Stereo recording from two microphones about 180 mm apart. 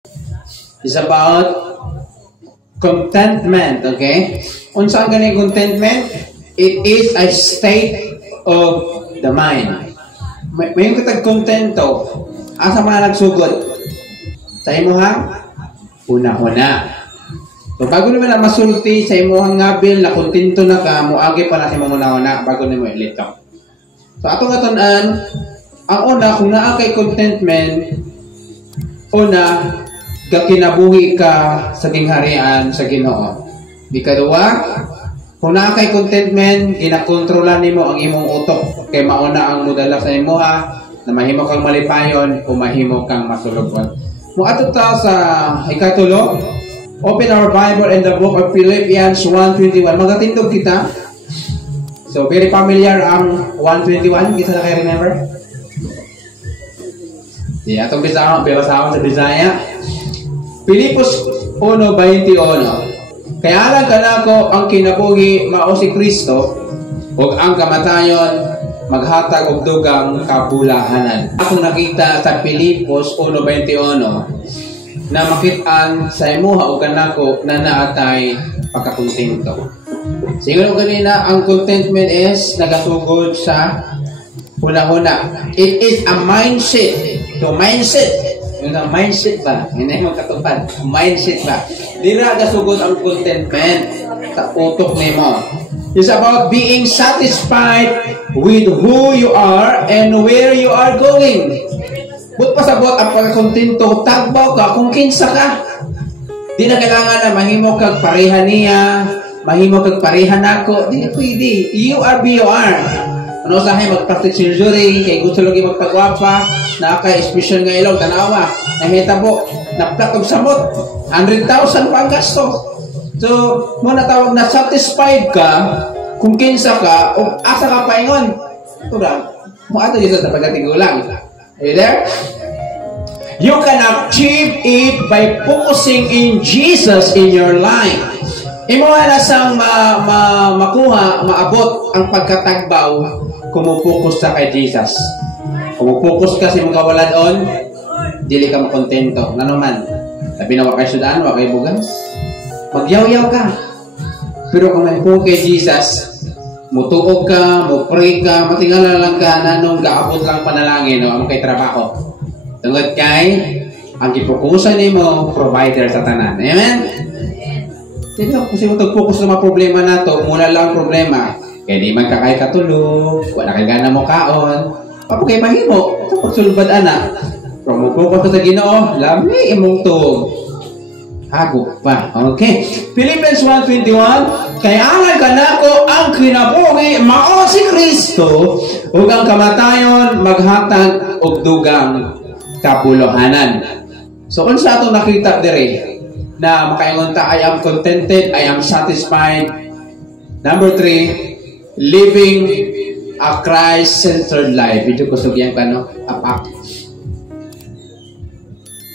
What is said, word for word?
is about contentment, okay? Unsa ang ganing contentment? It is a state of the mind. May may katag kontento. Asa man nagsugod? Sa imuhang una-una. So bago naman na masulti sa imuhang ngabil na kontento na ka, muagi pa na sa imong una-una bago nimo ilitaw. So atong atan-an, ang una kung naa kay contentment, una gakinabuhi ka sa gingharian sa Ginoo. Ikaduha, kung naa kay contentment, ginakontrolan nimo ang imong utok kay mauna ang mudala sa imuha na mahimo kang malipayon o mahimo kang masulugon. Muadto ta sa ikatulo, open our Bible in the book of Philippians one twenty-one. Magatindog kita. So very familiar ang one twenty-one, kita na kayo remember? Di atong bisahon, pero sa sa Bisaya. Filipos one twenty-one. Kaya alam ka na ko ang kinabuhi mao si Kristo ug ang kamatayon maghatag og dugang kabulahanan. Akong nakita sa Filipos one twenty-one na makit-an sa imuha ug kanako na naatay pagkakontento. Siguro kanina ang contentment is nagasugod sa huna-huna. It is a mindset. To mindset. Yung ang mindset ba? Hindi mo katupad. Mindset ba? Dira gasugod ang contentment sa utok nimo. It's about being satisfied with who you are and where you are going. But pasabot ang pagkontento, tagbaw ka kung kinsa ka. Di na kailangan na mahimo kag pareha niya, mahimo kag pareha nako. Di pwede. You are be you are. Ano usahay mag-plastic surgery, kay gusto lagi magpagwapa, na kay special nga ilaw, tanawa, nahita po, naplat og samot, one hundred thousand pa ang gasto. So, muna tawag na satisfied ka, kung kinsa ka, o asa ka paingon. Ito lang, mo ato dito sa pagkatigulang. Are you there? You can achieve it by focusing in Jesus in your life. Imo na sang ma, ma, makuha, maabot ang pagkatagbaw, kumupokus ka kay Jesus. Kumupokus ka sa mong kawaladon, dili ka makontento. Ano man? Sabi na wakay sudaan, wakay bugas. Magyaw-yaw ka. Pero kung may po kay Jesus, mutuog ka, mupray ka, matingala lang ka, nanong gaabot lang panalangin, no? Ang kay trabaho. Tungod kay, ang ipokusan ni mo, provider sa tanan. Amen? Hindi ako kasi mag-focus sa mga problema na to, muna lang problema. Kaya di man kakay katulog, wala kay gana mo kaon. Papo kay mahimo, ito pagsulbad anak. Pero mag-focus sa Ginoo, lami imong tug. Hagok pa. Okay. Philippians one twenty-one, kaya alam ka na ko ang kinabuhi mao si Kristo ug ang kamatayon maghatag og dugang kapuluhanan. So kung sa atong nakita dire na makaingon ta, I am contented, I am satisfied. Number three, living a Christ-centered life. Video ko sugyan ka, no? Apak.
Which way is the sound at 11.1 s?
65° left (ahead or behind).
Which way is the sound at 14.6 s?
65° left (ahead or behind).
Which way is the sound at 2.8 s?
65° left (ahead or behind).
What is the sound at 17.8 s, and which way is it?
Speech, 65° left (ahead or behind).